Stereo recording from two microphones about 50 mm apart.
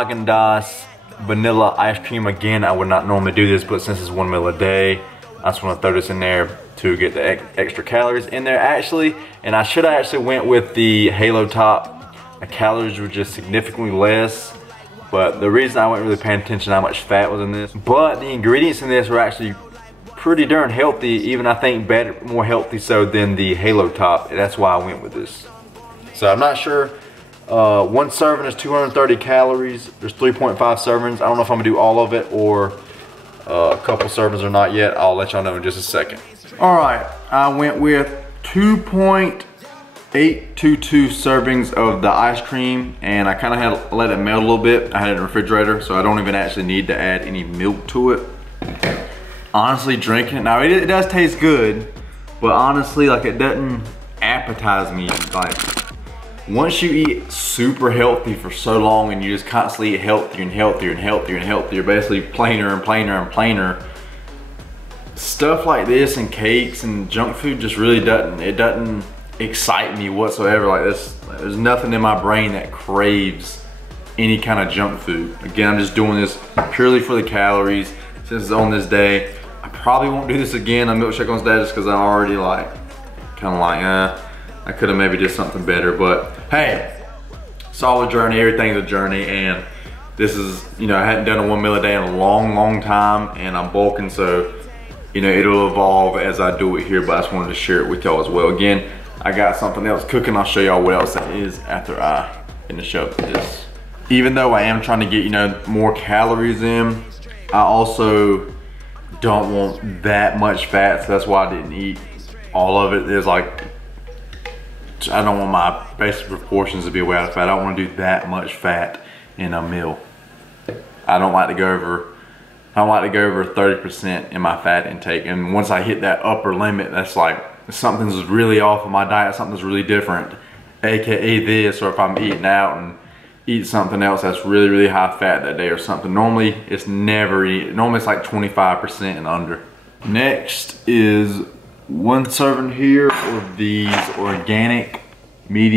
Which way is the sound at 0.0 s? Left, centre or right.
Centre.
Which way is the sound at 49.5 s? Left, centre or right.
Centre.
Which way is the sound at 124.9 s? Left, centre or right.
Centre.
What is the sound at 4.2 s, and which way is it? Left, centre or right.
A man's voice, centre.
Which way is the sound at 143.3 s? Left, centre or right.
Centre.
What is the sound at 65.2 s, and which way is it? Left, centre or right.
Speech, centre.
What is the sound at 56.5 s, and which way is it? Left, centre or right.
Speech, centre.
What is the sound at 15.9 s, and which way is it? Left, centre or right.
Speech, centre.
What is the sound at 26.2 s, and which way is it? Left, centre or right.
Speech, centre.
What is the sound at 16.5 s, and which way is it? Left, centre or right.
Speech, centre.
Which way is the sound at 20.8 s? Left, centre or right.
Centre.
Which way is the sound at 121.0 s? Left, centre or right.
Centre.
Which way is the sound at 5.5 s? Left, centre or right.
Centre.